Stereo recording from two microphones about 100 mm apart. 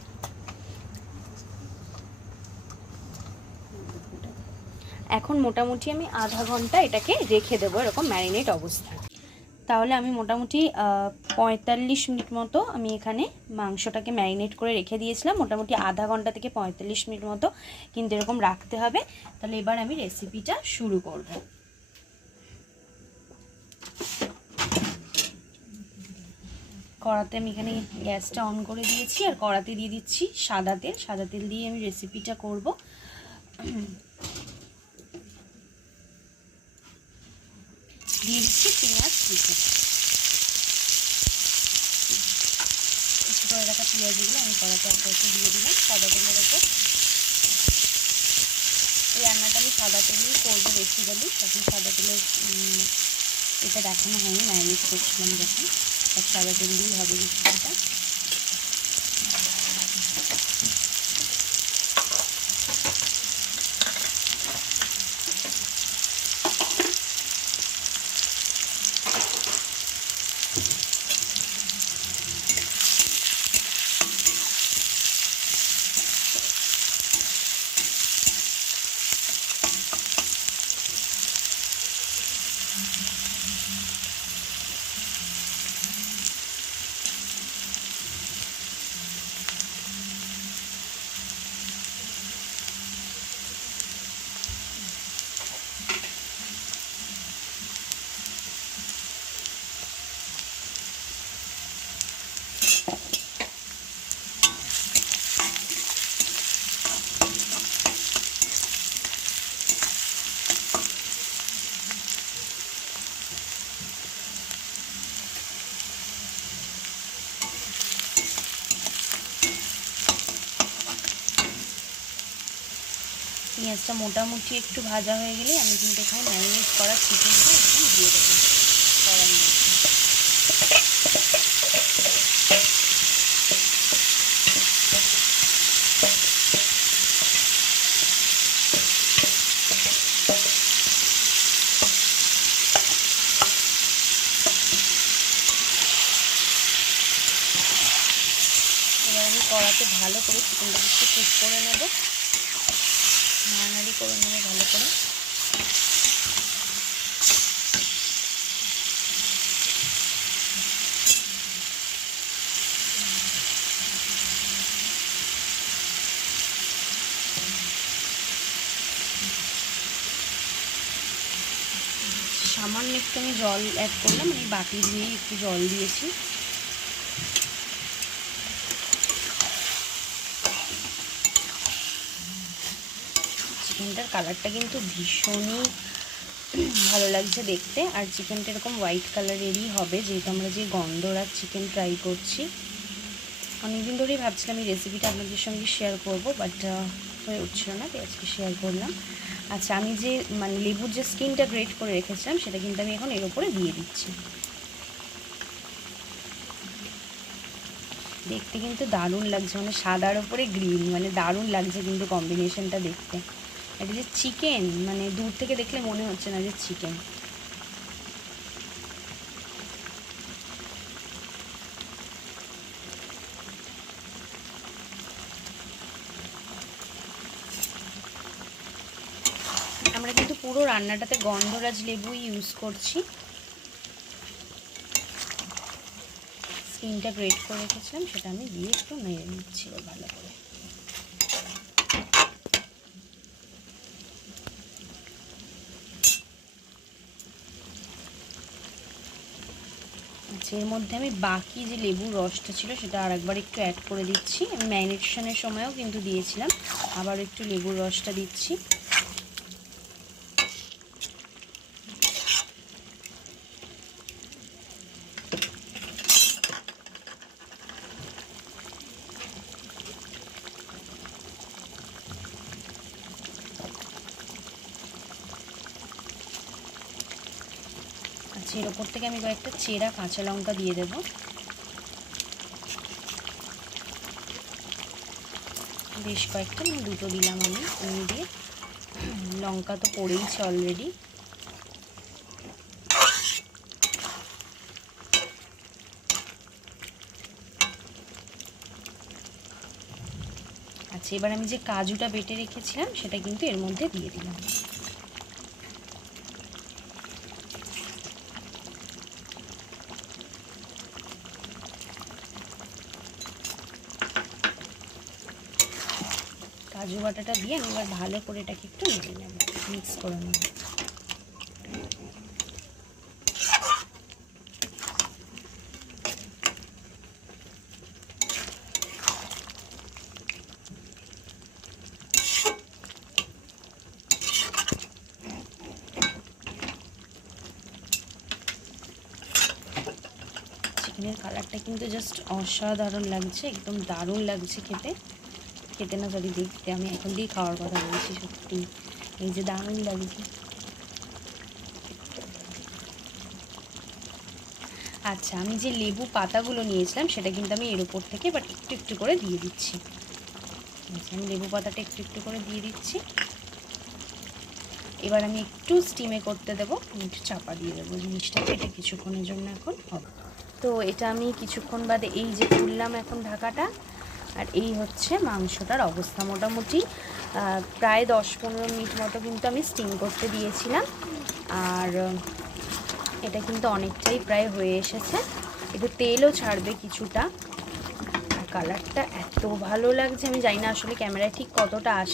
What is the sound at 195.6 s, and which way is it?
Speech, centre (ahead or behind).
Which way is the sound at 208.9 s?
5° right (ahead or behind).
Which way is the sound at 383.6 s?
5° right (ahead or behind).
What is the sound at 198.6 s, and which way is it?
Speech, centre (ahead or behind).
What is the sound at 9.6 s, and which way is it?
Speech, centre (ahead or behind).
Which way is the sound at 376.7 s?
5° left (ahead or behind).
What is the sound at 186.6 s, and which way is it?
Speech, 5° right (ahead or behind).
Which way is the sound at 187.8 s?
15° right (ahead or behind).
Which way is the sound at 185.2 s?
Centre (ahead or behind).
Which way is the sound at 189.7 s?
5° right (ahead or behind).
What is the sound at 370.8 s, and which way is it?
Speech, 5° right (ahead or behind).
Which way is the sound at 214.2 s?
5° right (ahead or behind).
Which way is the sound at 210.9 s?
10° right (ahead or behind).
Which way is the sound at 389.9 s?
5° right (ahead or behind).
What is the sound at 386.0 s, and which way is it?
Speech, 5° right (ahead or behind).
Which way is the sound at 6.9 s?
10° right (ahead or behind).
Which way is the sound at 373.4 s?
5° right (ahead or behind).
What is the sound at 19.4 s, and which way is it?
Speech, 15° right (ahead or behind).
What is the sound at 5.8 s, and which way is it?
Speech, centre (ahead or behind).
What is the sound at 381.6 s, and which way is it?
Speech, 5° left (ahead or behind).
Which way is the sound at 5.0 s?
10° right (ahead or behind).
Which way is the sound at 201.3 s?
10° right (ahead or behind).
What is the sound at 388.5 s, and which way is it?
Speech, 5° right (ahead or behind).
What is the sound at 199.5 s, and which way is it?
Frying, 5° right (ahead or behind).